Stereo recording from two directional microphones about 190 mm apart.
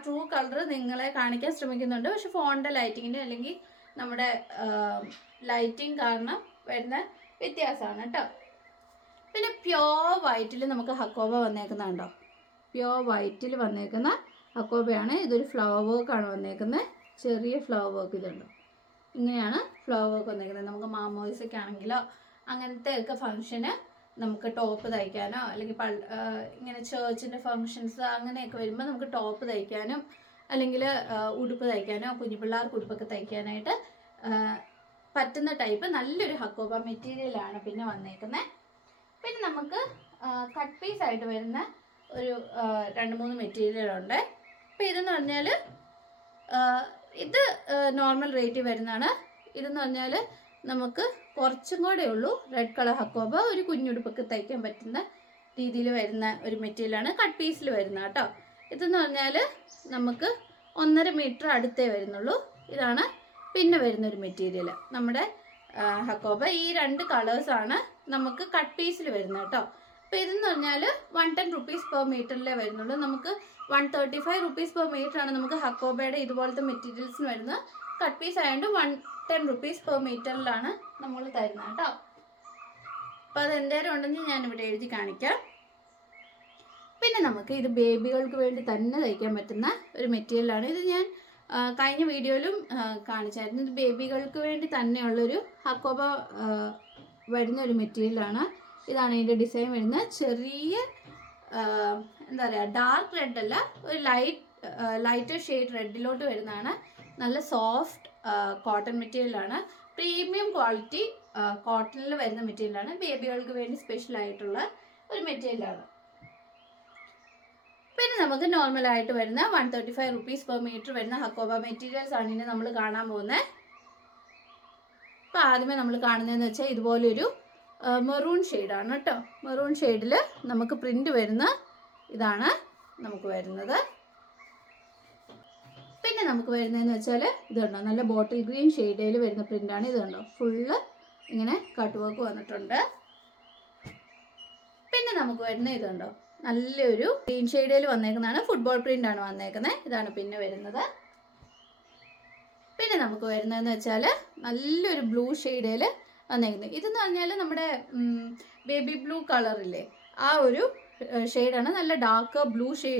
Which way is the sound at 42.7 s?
10° left (ahead or behind).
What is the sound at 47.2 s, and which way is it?
A woman's voice, 10° left (ahead or behind).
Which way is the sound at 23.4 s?
15° left (ahead or behind).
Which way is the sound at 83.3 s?
10° left (ahead or behind).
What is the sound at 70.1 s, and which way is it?
A woman's voice, 15° left (ahead or behind).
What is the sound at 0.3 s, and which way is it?
A woman's voice, 10° left (ahead or behind).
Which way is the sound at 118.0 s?
15° left (ahead or behind).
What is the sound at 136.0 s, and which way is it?
Speech, 15° left (ahead or behind).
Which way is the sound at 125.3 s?
15° left (ahead or behind).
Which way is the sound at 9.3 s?
15° left (ahead or behind).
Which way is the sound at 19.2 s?
20° left (ahead or behind).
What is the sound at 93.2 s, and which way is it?
A woman's voice, 15° left (ahead or behind).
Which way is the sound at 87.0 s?
15° left (ahead or behind).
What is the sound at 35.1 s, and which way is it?
A woman's voice, 15° left (ahead or behind).